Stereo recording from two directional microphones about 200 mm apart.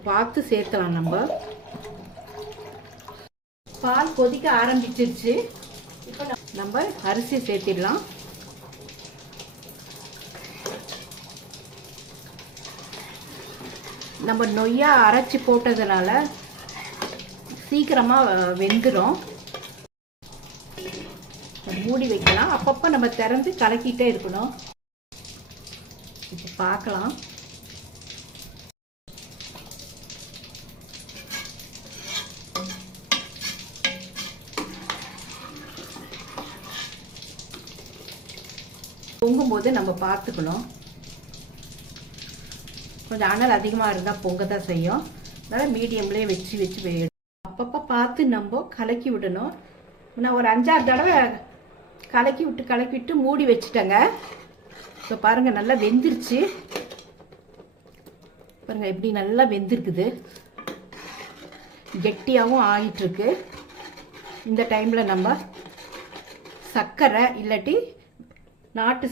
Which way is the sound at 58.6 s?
50° right (ahead or behind).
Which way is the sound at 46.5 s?
50° right (ahead or behind).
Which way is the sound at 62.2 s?
50° right (ahead or behind).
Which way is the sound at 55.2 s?
50° right (ahead or behind).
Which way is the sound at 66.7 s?
50° right (ahead or behind).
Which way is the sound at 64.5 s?
50° right (ahead or behind).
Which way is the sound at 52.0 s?
45° right (ahead or behind).